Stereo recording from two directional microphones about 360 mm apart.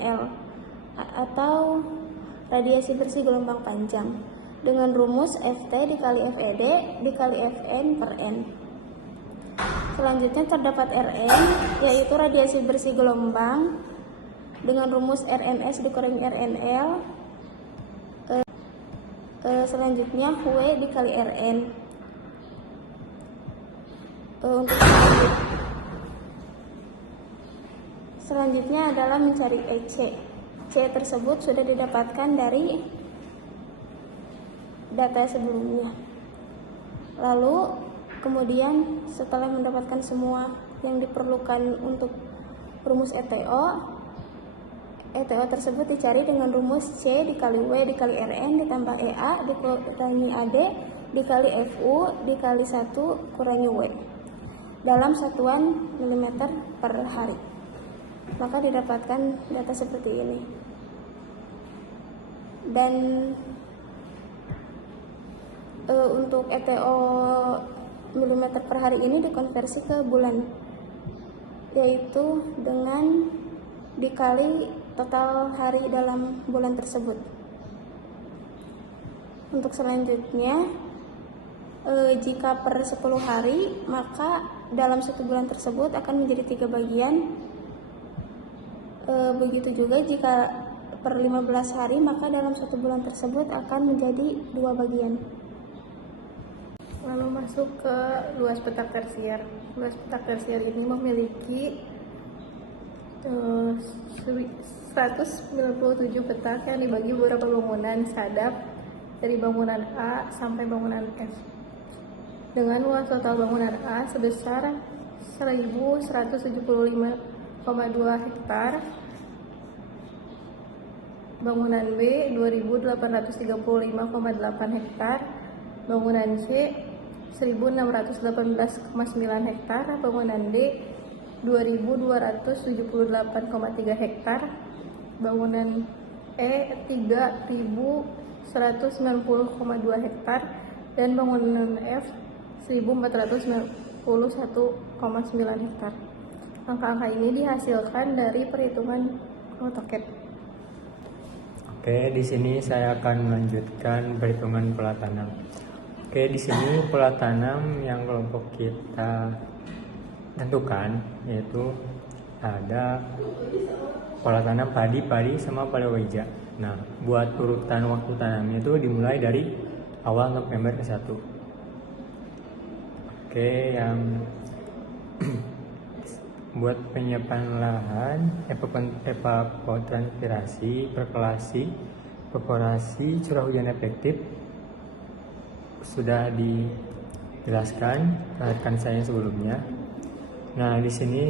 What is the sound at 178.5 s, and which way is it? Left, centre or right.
A man's voice, centre.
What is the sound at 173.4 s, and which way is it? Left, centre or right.
A man's voice, centre.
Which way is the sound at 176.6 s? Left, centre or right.
Centre.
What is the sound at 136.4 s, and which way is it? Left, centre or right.
A woman's voice, centre.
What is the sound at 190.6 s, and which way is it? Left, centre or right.
A man's voice, centre.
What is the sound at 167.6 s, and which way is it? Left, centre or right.
A man's voice, centre.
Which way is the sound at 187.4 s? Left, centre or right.
Centre.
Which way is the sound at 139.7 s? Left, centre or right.
Centre.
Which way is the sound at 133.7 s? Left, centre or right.
Centre.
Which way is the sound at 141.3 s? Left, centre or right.
Centre.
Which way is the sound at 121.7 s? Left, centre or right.
Centre.